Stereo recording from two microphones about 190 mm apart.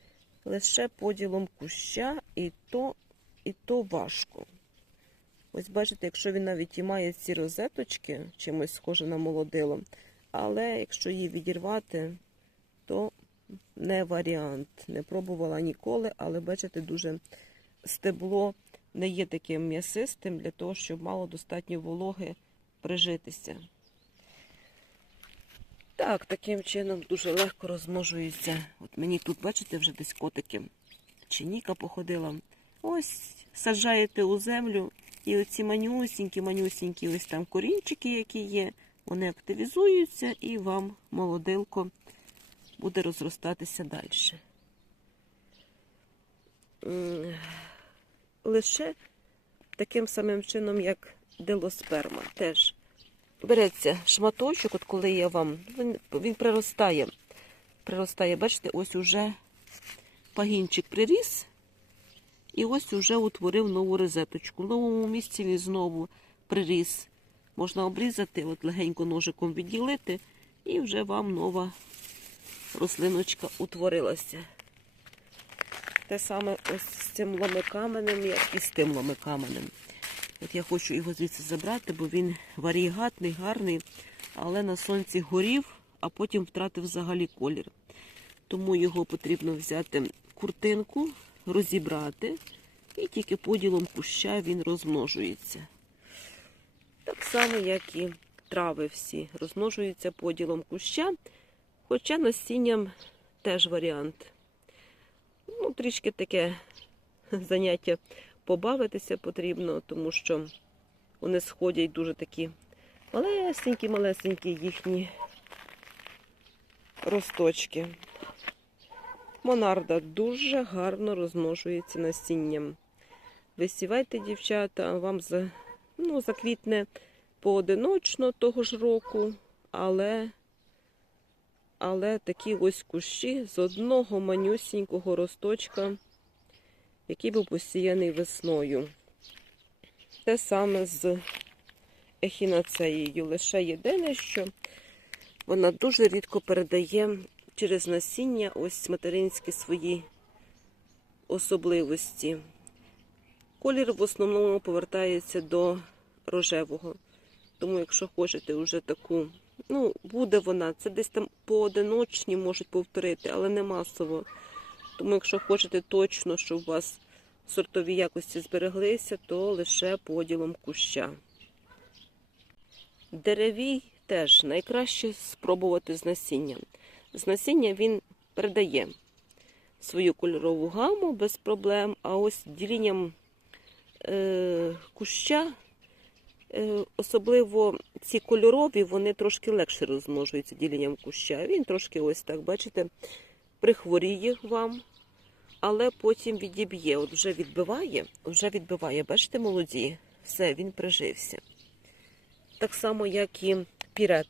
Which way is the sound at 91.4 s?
10° right (ahead or behind).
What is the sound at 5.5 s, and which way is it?
Speech, 15° right (ahead or behind).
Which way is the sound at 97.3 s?
5° right (ahead or behind).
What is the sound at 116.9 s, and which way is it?
Speech, 10° left (ahead or behind).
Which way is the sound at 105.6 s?
Centre (ahead or behind).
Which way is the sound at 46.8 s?
5° right (ahead or behind).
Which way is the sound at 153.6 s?
5° right (ahead or behind).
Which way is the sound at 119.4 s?
Centre (ahead or behind).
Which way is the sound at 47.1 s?
5° right (ahead or behind).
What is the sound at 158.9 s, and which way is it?
Speech, 5° right (ahead or behind).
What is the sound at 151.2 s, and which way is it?
Speech, 5° right (ahead or behind).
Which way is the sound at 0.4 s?
15° right (ahead or behind).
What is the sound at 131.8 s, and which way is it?
Speech, centre (ahead or behind).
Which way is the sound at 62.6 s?
10° right (ahead or behind).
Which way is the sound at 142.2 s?
Centre (ahead or behind).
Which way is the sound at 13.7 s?
15° right (ahead or behind).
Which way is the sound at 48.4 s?
10° right (ahead or behind).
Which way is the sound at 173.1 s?
Centre (ahead or behind).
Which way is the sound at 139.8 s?
5° right (ahead or behind).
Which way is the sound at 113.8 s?
5° right (ahead or behind).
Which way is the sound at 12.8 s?
15° right (ahead or behind).